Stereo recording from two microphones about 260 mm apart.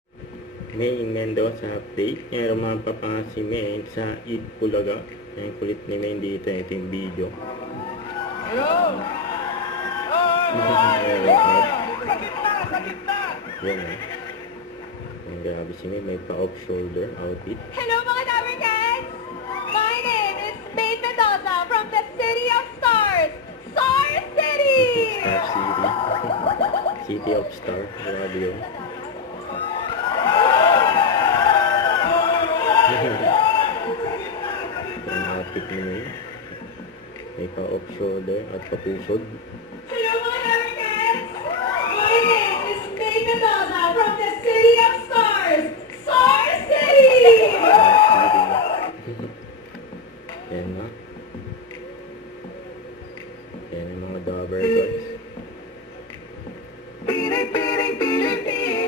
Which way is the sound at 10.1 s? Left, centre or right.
Centre.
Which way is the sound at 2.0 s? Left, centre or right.
Centre.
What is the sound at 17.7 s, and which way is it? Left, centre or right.
A woman's voice, centre.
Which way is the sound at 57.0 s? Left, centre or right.
Centre.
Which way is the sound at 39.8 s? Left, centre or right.
Centre.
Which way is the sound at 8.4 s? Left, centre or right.
Centre.